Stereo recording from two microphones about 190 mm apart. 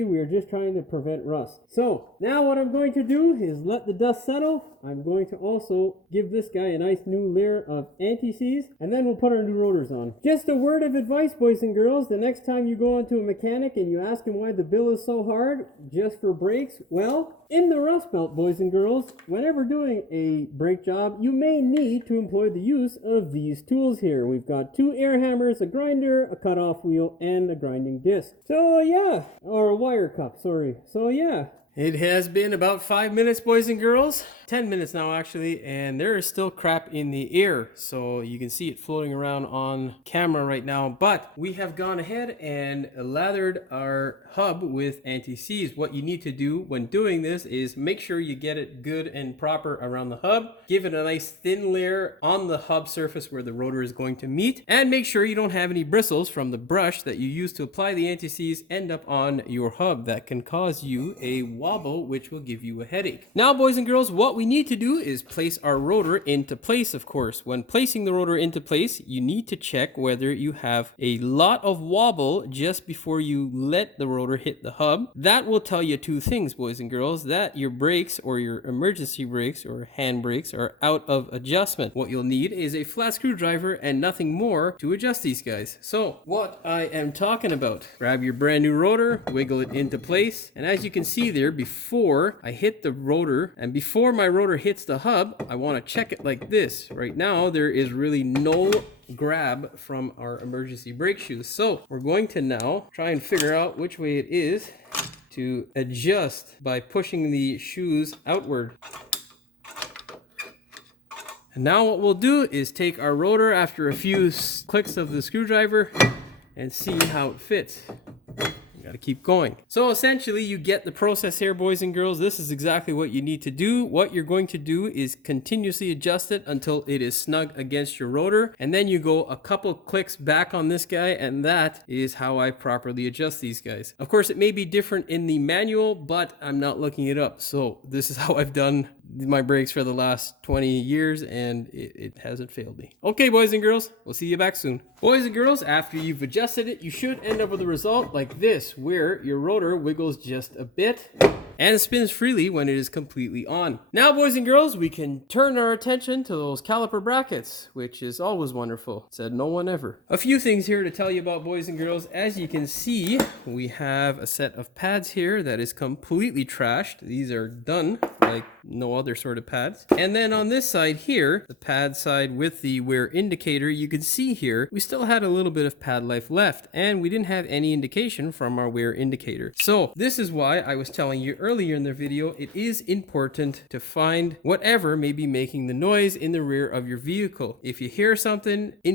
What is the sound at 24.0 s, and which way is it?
Speech, 45° left (ahead or behind).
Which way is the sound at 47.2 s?
60° left (ahead or behind).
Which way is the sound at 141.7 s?
55° left (ahead or behind).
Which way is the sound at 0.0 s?
45° left (ahead or behind).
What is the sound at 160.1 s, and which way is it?
Speech, 60° left (ahead or behind).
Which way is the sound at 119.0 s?
60° left (ahead or behind).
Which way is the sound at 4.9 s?
50° left (ahead or behind).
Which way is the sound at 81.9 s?
55° left (ahead or behind).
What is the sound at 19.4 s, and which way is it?
Speech, 60° left (ahead or behind).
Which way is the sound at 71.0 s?
40° left (ahead or behind).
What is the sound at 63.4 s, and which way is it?
A man's voice, 30° left (ahead or behind).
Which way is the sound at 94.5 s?
60° left (ahead or behind).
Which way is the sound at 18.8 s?
45° left (ahead or behind).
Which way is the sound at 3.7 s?
30° left (ahead or behind).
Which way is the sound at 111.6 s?
60° left (ahead or behind).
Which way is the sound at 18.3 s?
25° left (ahead or behind).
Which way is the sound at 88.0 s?
60° left (ahead or behind).